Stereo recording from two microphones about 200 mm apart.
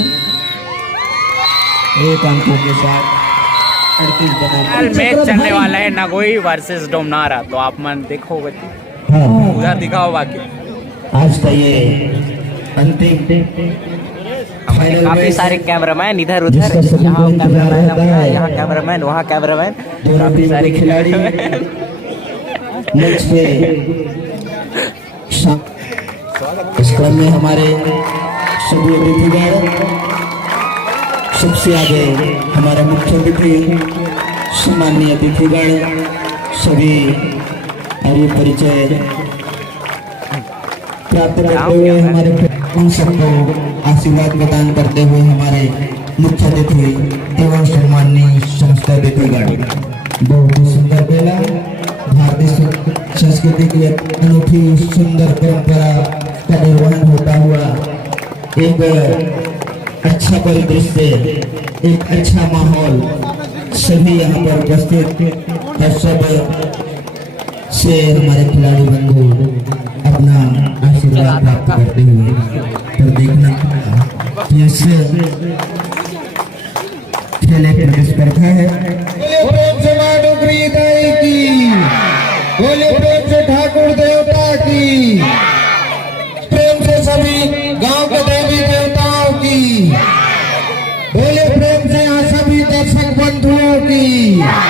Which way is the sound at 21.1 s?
Centre (ahead or behind).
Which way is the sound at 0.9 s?
50° left (ahead or behind).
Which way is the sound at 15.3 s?
5° left (ahead or behind).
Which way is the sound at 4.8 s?
Centre (ahead or behind).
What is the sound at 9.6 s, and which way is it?
Speech, centre (ahead or behind).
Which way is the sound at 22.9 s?
10° right (ahead or behind).